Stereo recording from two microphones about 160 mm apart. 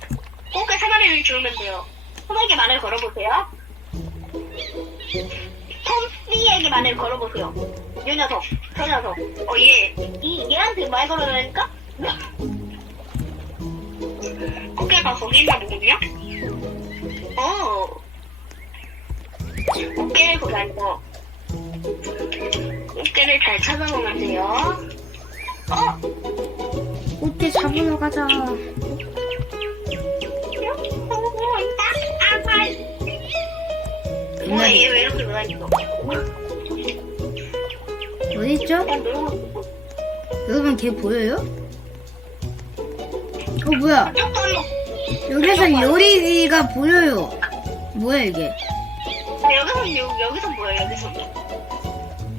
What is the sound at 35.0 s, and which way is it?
Music, centre (ahead or behind).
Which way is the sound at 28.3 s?
Centre (ahead or behind).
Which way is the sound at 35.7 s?
Centre (ahead or behind).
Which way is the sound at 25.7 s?
20° right (ahead or behind).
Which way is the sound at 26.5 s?
Centre (ahead or behind).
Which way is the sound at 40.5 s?
Centre (ahead or behind).